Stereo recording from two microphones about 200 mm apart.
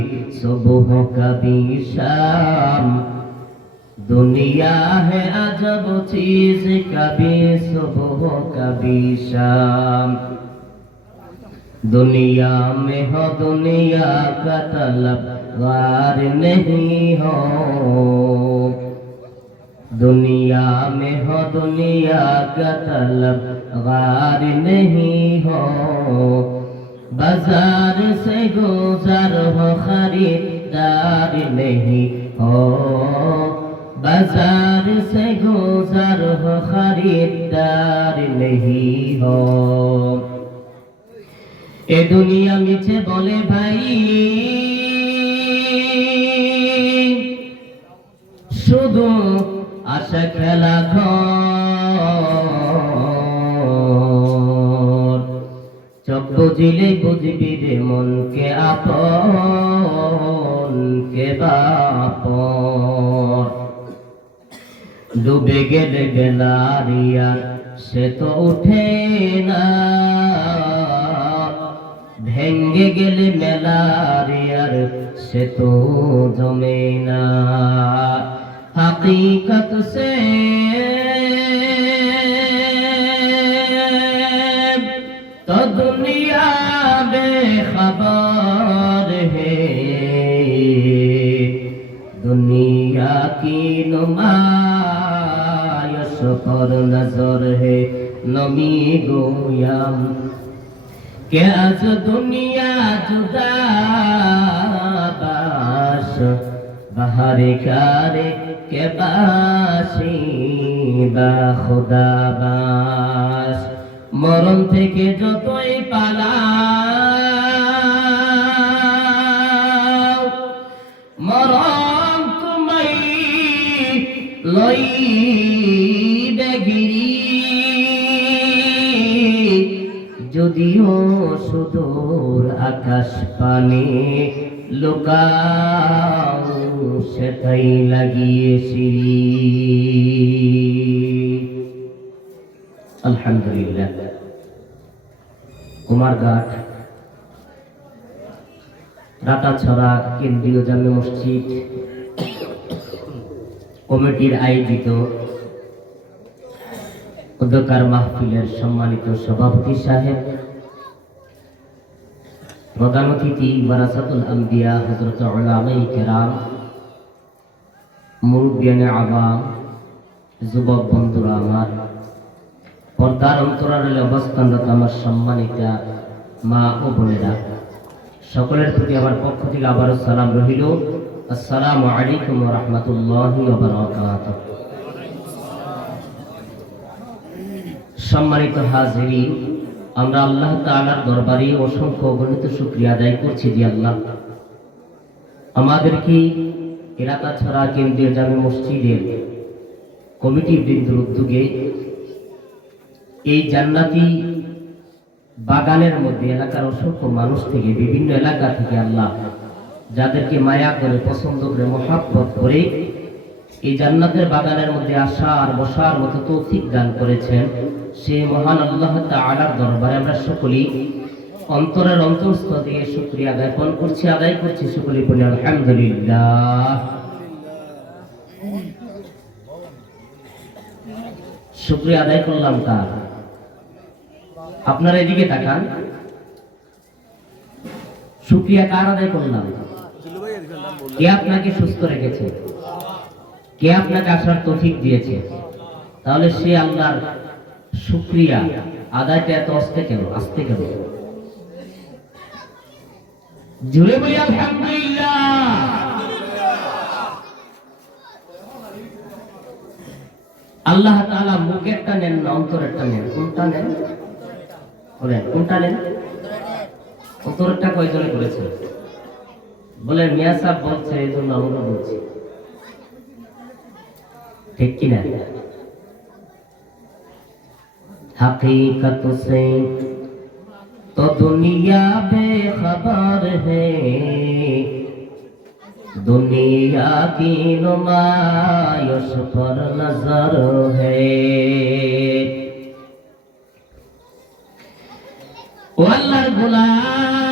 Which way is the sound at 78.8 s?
55° left (ahead or behind).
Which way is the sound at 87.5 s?
55° left (ahead or behind).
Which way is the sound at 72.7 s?
55° left (ahead or behind).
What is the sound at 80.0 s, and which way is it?
Music, 55° left (ahead or behind).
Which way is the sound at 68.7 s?
55° left (ahead or behind).